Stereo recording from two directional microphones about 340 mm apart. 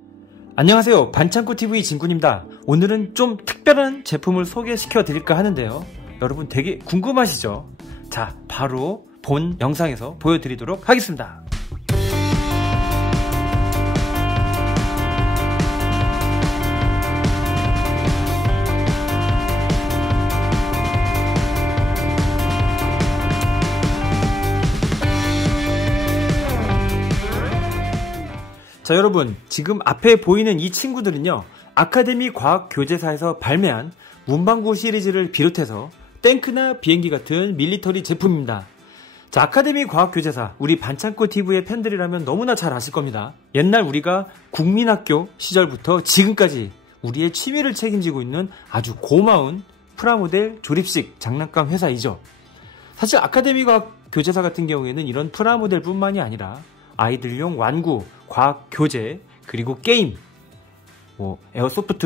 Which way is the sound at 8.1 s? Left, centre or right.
Centre.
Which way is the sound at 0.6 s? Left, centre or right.
Centre.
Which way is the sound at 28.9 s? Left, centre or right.
Centre.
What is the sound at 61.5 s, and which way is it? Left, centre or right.
Speech, centre.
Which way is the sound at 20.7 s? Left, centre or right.
Centre.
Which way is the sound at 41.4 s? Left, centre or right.
Centre.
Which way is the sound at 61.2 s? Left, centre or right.
Left.